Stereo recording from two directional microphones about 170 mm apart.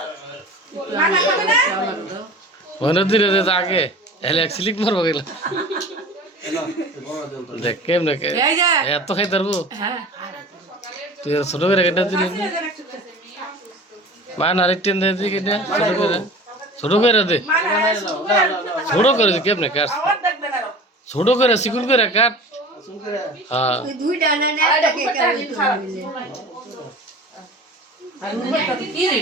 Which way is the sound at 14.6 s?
35° left (ahead or behind).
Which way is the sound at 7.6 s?
35° left (ahead or behind).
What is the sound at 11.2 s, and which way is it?
A man's voice, 40° left (ahead or behind).